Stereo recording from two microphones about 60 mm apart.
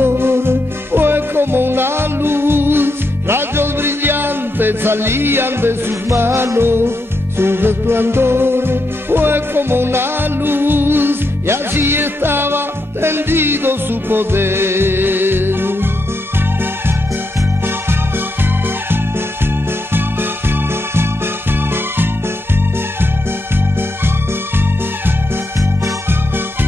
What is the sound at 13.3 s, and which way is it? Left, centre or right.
Music, right.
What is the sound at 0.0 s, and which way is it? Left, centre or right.
Music, right.